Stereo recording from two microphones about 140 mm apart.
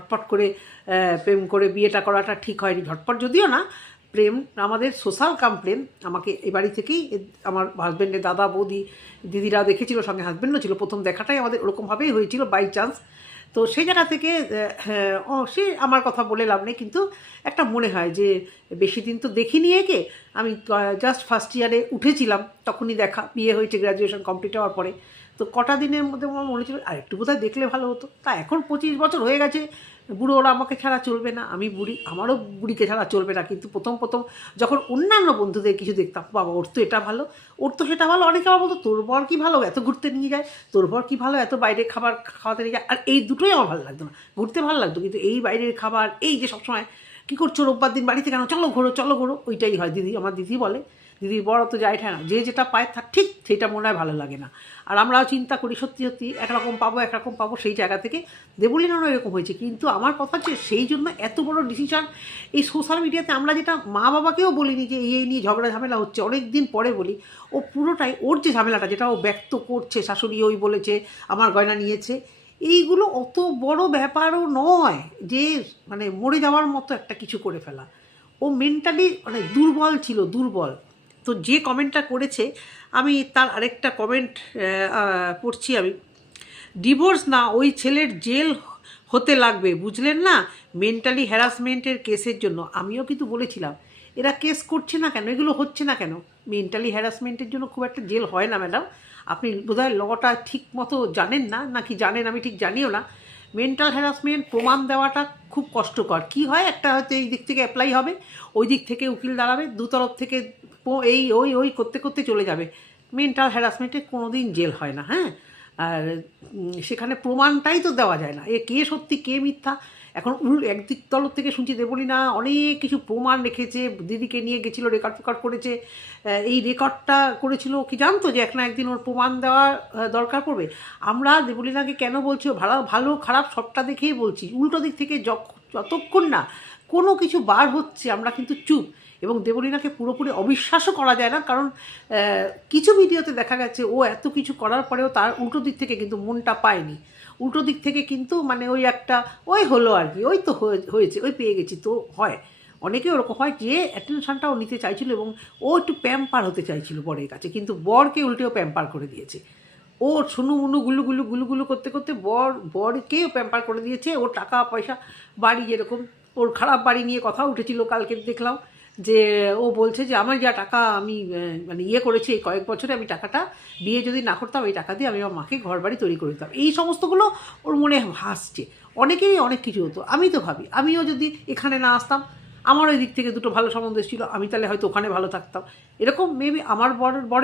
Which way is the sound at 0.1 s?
15° left (ahead or behind).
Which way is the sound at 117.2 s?
15° left (ahead or behind).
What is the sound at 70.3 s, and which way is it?
A woman's voice, 15° left (ahead or behind).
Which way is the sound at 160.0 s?
15° left (ahead or behind).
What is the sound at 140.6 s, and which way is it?
Speech, 10° left (ahead or behind).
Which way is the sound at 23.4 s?
15° left (ahead or behind).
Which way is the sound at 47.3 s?
20° left (ahead or behind).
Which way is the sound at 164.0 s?
15° left (ahead or behind).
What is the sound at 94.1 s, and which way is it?
Speech, 15° left (ahead or behind).